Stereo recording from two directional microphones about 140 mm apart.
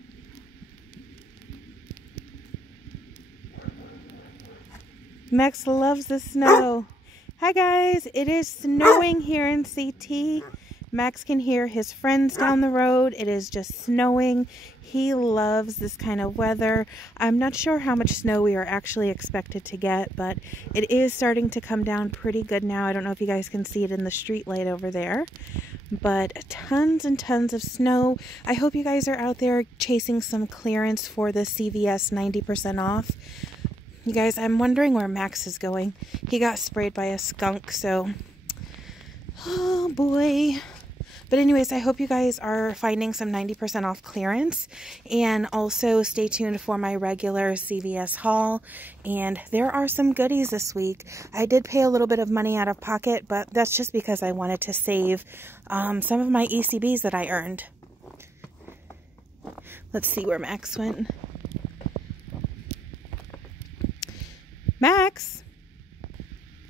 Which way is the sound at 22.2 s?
15° left (ahead or behind).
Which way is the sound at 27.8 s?
20° left (ahead or behind).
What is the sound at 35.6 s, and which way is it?
Speech, 20° left (ahead or behind).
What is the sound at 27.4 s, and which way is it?
A woman's voice, centre (ahead or behind).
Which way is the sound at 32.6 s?
20° left (ahead or behind).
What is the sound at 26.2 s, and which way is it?
Speech, 20° left (ahead or behind).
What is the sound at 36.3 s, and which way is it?
A woman's voice, centre (ahead or behind).